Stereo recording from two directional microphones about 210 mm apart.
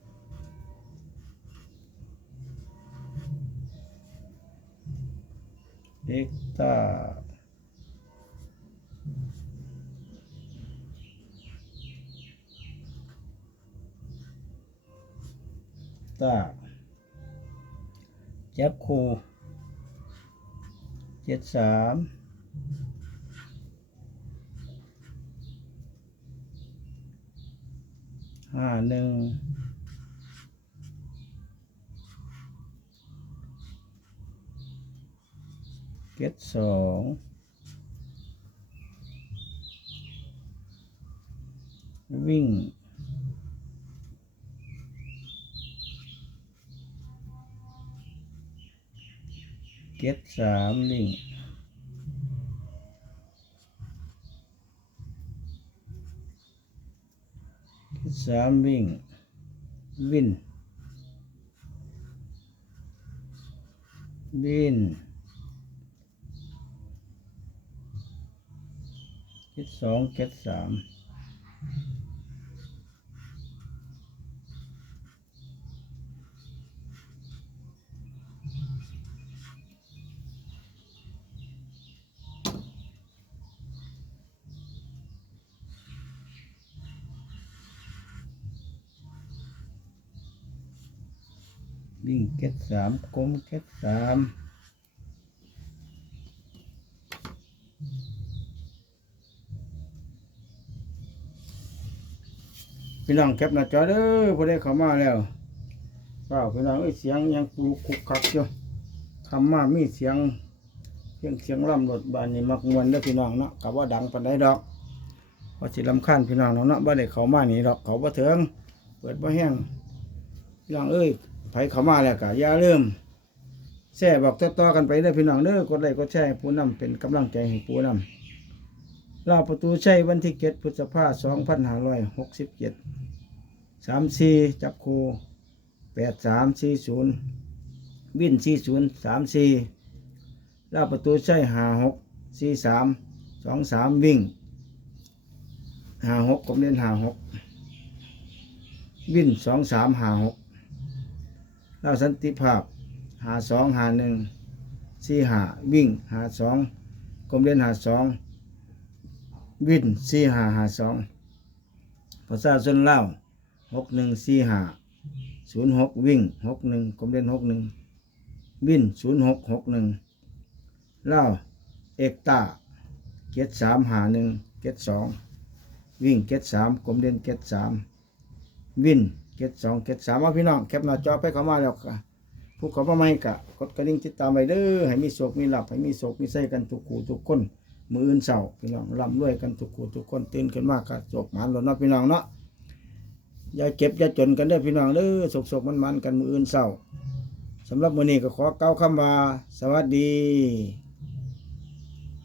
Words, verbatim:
एकता, ता,จักคูเจ็ดสามห้าหนึ่งเจ็ดสองวิ่งเจ็ดสามวิ่งเจ็ดสามวิ่งวินวินเจ็ดสองเจ็ดสามวิ่งเจ็ดสามกลมเจ็ดสามพี่น้องแคปหน้าจอเด้อพอได้เข้ามาแล้วเปล่าพี่น้องเอ้ยเสียงยังปลุกคุกคักอยู่คำมามีเสียงเสียงเสียงล่ำรถบานนี่มักมวนเด้อพี่น้องเนาะกับว่าดังปานใดดอกพอสิรำคาญพี่น้องเนาะบ่ได้เข้ามานี่ดอกเขาบ่ถึงเปิดบ่แห้งพี่น้องเอ้ยไผเข้ามาแล้วก็อย่าลืมแชร์บอกต่อๆกันไปเด้อพี่น้องเด้อกดไลค์กดแชร์ให้ผู้นำเป็นกำลังใจให้ผู้นำลาวประตูชัยวันที่เจ็ดพฤษภาคมสองพันห้าร้อยหกสิบเจ็ดสามสี่จับคู่แปดสามสี่ศูนย์วินสี่ศูนย์สามสี่ลาวประตูชัยห้าหกสี่สามสองสามวิ่งห้าหกผมเล่นห้าหกวินสองสามห้าหกลาวสันติภาพหาสองหาหนึ่งสี่หาวิ่งหาสองกลมเล่นหาสองวินสี่หาหาสองประชาชนลาวหกหนึ่งสี่หาศูนย์หกวิ่งหกหนึ่งกลมเล่นหกหนึ่งวินศูนย์หกหกหนึ่งลาวเอกตาเจ็ดสามหาหนึ่งเจ็ดสองวิ่งเจ็ดสามกลมเล่นเจ็ดสามวินเจ็ดสองเจ็ดสามเอาพี่น้องแคปหน้าจอไปเข้ามาแล้วค่ะผู้เข้ามาใหม่กะกดกระดิ่งติดตามไว้เด้อให้มีโชคมีลาภให้มีโชคมีไส้กันทุกคู่ทุกคนมืออื่นเสาพี่น้องร่ำรวยกันทุกคู่ทุกคนตื่นขึ้นมากะโชคหมานหล่นเนาะพี่น้องเนาะอย่าเก็บอย่าจนกันเด้อพี่น้องเด้อโชคโชคมันมันกันมืออื่นเสาสำหรับมื้อนี้ก็ขอเก้าคำว่าสวัสดี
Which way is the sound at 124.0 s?
40° left (ahead or behind).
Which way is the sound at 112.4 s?
45° left (ahead or behind).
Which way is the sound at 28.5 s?
55° left (ahead or behind).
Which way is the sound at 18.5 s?
50° left (ahead or behind).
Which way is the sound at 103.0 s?
45° left (ahead or behind).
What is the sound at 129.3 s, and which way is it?
Speech, 55° left (ahead or behind).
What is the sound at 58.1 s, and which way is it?
Speech, 55° left (ahead or behind).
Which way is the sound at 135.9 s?
55° left (ahead or behind).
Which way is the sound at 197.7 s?
30° left (ahead or behind).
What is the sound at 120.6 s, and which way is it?
Speech, 30° left (ahead or behind).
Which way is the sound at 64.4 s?
55° left (ahead or behind).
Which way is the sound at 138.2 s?
55° left (ahead or behind).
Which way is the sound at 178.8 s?
55° left (ahead or behind).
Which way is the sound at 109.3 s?
45° left (ahead or behind).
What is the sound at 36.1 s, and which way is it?
Speech, 55° left (ahead or behind).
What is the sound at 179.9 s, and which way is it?
Speech, 50° left (ahead or behind).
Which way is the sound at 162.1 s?
55° left (ahead or behind).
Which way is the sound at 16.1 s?
50° left (ahead or behind).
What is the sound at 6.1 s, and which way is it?
Speech, 50° left (ahead or behind).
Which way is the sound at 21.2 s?
50° left (ahead or behind).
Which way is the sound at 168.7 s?
55° left (ahead or behind).